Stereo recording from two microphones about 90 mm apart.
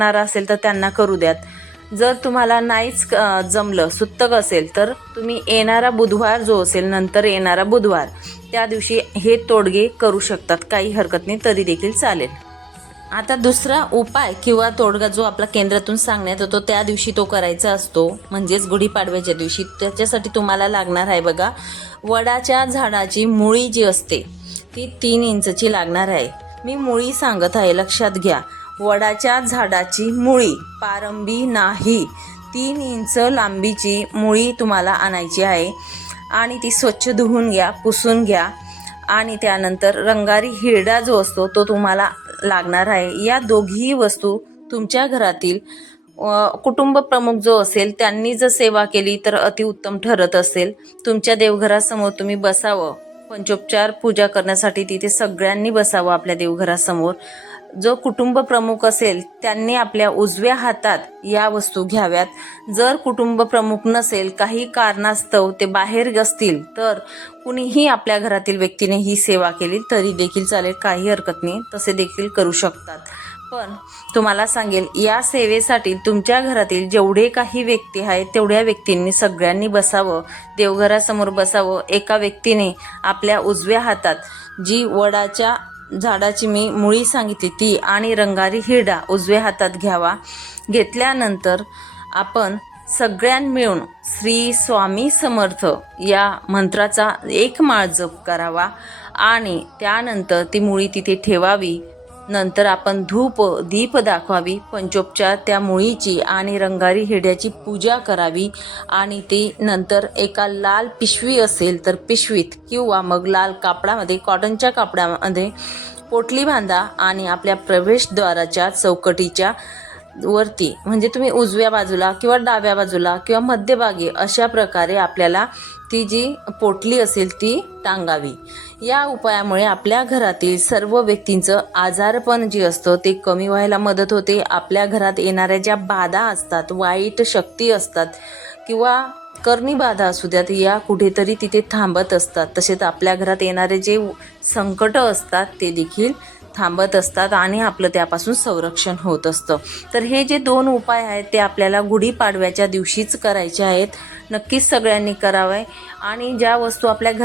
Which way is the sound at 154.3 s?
15° right (ahead or behind).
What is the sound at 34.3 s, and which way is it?
Speech, 30° right (ahead or behind).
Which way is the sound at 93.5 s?
10° right (ahead or behind).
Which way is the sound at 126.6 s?
45° right (ahead or behind).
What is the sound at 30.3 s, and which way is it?
Speech, 35° right (ahead or behind).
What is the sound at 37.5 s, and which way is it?
Speech, 30° right (ahead or behind).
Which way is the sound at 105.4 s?
30° right (ahead or behind).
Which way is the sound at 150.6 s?
5° right (ahead or behind).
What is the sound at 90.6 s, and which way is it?
A woman's voice, 15° right (ahead or behind).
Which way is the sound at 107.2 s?
45° right (ahead or behind).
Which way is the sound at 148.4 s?
65° right (ahead or behind).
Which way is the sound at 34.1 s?
5° right (ahead or behind).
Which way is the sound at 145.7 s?
40° right (ahead or behind).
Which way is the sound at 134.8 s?
45° right (ahead or behind).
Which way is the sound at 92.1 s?
60° right (ahead or behind).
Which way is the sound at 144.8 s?
15° right (ahead or behind).